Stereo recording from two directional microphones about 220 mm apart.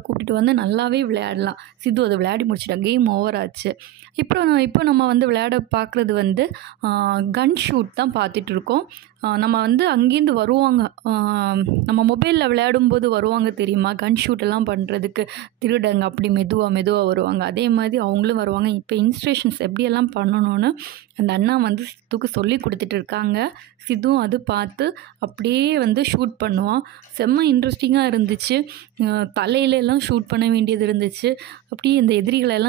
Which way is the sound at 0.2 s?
50° right (ahead or behind).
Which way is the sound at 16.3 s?
50° right (ahead or behind).